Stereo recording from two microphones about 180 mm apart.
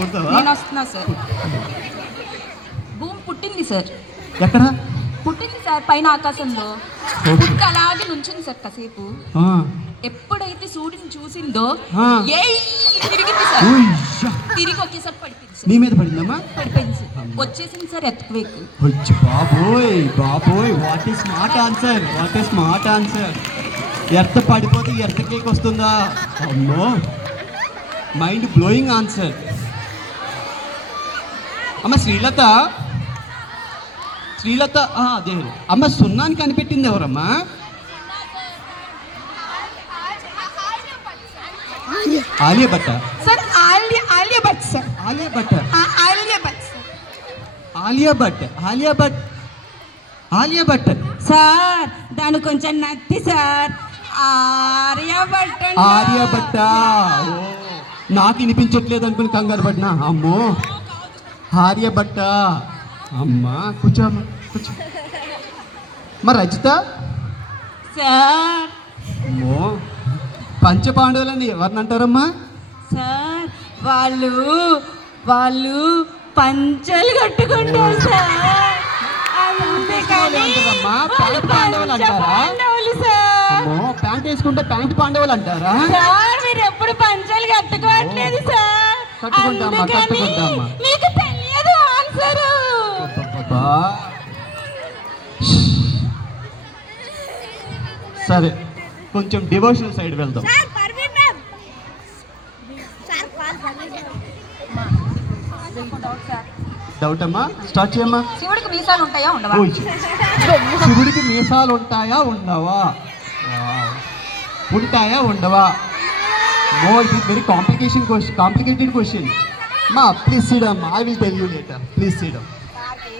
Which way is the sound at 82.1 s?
30° left (ahead or behind).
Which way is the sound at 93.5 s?
25° left (ahead or behind).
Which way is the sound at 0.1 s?
40° left (ahead or behind).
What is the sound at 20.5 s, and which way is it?
Run, 40° left (ahead or behind).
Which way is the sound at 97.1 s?
50° right (ahead or behind).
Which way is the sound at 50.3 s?
35° left (ahead or behind).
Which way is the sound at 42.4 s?
35° left (ahead or behind).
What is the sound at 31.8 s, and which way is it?
A man's voice, 35° left (ahead or behind).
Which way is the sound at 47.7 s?
35° left (ahead or behind).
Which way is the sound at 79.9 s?
30° left (ahead or behind).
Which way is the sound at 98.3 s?
25° left (ahead or behind).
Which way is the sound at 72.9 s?
30° left (ahead or behind).